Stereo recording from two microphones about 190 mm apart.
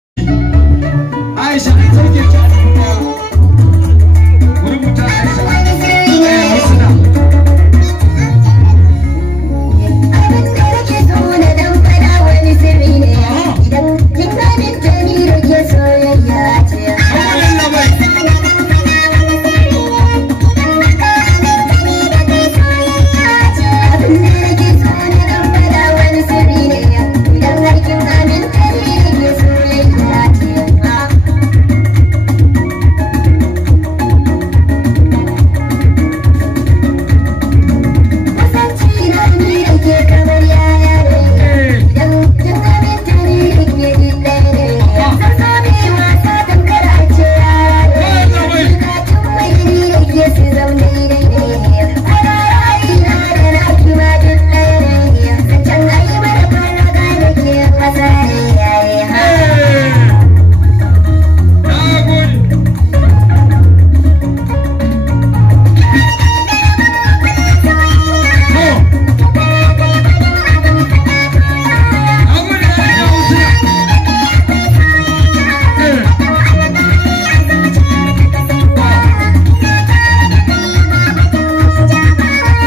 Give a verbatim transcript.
Aisha an sauke ta daya rubuta Aisha eh Husna kake kauna dan fada wani sirri ne idan kin gane tani da ke soyayya ce Allah bai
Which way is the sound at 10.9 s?
55° left (ahead or behind).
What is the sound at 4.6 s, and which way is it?
Music, 55° left (ahead or behind).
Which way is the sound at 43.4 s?
60° left (ahead or behind).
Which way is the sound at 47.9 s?
60° left (ahead or behind).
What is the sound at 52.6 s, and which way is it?
Music, 60° left (ahead or behind).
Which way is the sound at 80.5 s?
60° left (ahead or behind).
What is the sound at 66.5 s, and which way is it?
Music, 60° left (ahead or behind).